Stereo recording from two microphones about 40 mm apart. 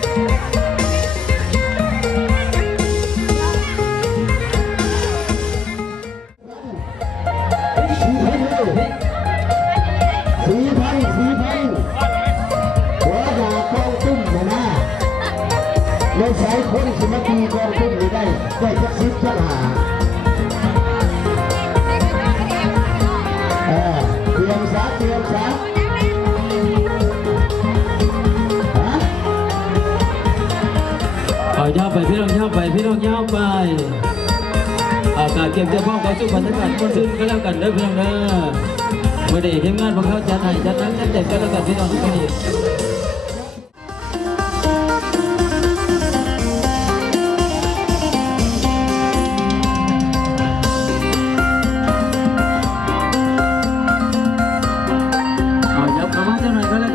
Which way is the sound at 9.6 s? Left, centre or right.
Right.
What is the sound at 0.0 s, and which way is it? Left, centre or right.
Music, left.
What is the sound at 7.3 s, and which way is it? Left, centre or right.
Music, centre.